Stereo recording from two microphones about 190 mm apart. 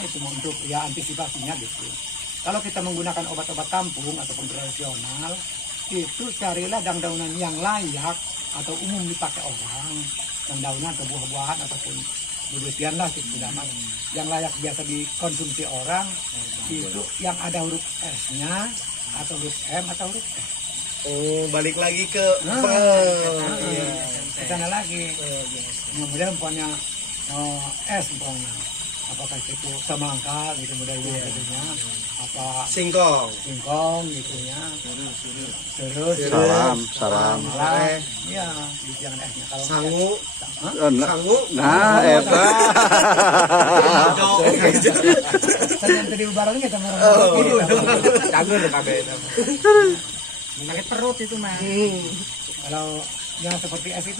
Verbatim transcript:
untuk ya antisipasinya gitu. Kalau kita menggunakan obat-obat kampung ataupun tradisional, itu carilah daun-daunan yang layak atau umum dipakai orang, daun-daunan atau buah-buahan ataupun buah-buahan lah gitu. Hmm. Yang layak biasa dikonsumsi orang hmm. itu yang ada huruf S-nya atau huruf M atau huruf T. Oh, balik lagi ke nah, nah, iya. ke sana lagi. Kemudian umpamanya oh, S umpamanya. Apakah itu semangka gitu modalnya yeah. gitunya, apa singkong, singkong gitunya, terus salam, salam, salam, ya, jangan esnya kalau sangu, sangu, nah, eta, saya tadi barangnya kita mau cagur deh pakai itu, pakai perut itu mah, kalau yang seperti es itu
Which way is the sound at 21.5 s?
50° right (ahead or behind).